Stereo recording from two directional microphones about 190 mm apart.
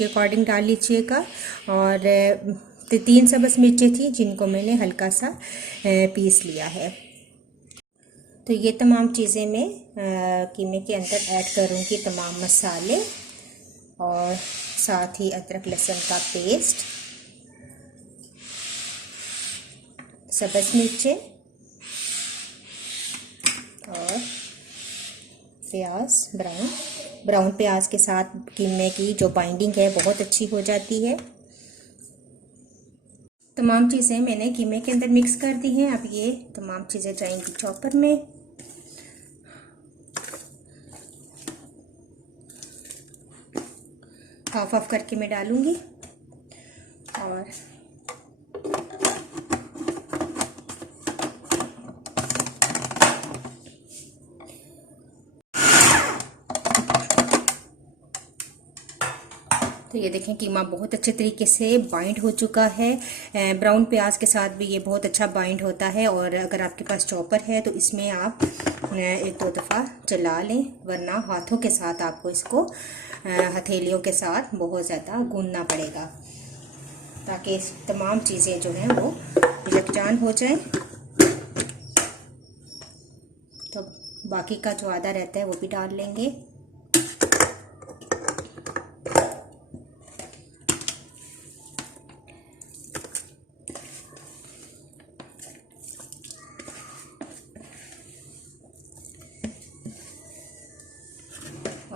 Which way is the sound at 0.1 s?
55° right (ahead or behind).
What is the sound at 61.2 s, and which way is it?
A woman's voice, 55° right (ahead or behind).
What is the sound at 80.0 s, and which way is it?
A woman's voice, 50° right (ahead or behind).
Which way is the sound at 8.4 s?
45° right (ahead or behind).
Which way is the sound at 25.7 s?
40° right (ahead or behind).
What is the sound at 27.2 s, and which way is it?
A woman's voice, 40° right (ahead or behind).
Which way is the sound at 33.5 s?
50° right (ahead or behind).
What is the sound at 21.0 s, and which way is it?
A woman's voice, 45° right (ahead or behind).